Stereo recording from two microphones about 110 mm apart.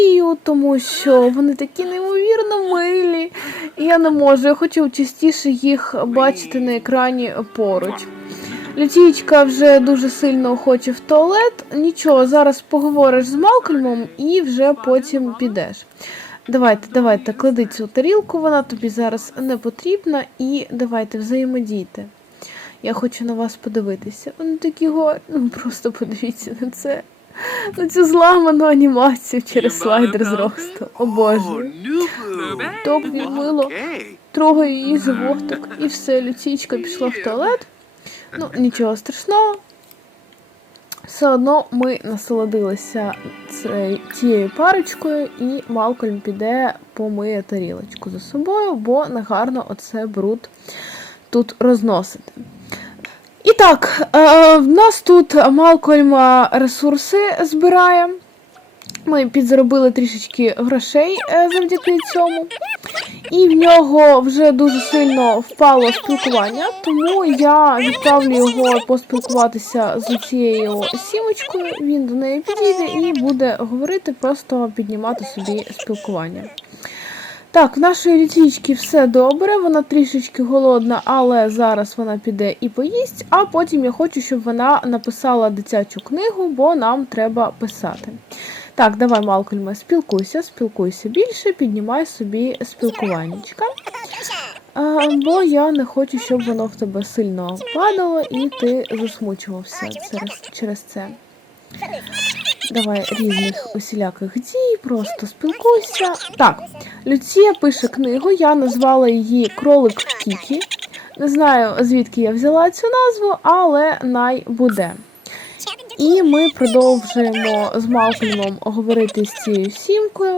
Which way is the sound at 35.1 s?
Centre (ahead or behind).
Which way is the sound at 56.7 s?
45° left (ahead or behind).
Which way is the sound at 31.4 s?
Centre (ahead or behind).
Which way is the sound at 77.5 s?
30° left (ahead or behind).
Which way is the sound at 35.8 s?
50° left (ahead or behind).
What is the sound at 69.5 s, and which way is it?
Speech, 25° left (ahead or behind).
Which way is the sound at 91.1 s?
45° left (ahead or behind).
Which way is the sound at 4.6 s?
40° left (ahead or behind).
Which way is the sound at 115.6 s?
Centre (ahead or behind).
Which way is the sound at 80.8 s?
35° left (ahead or behind).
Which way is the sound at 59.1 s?
25° left (ahead or behind).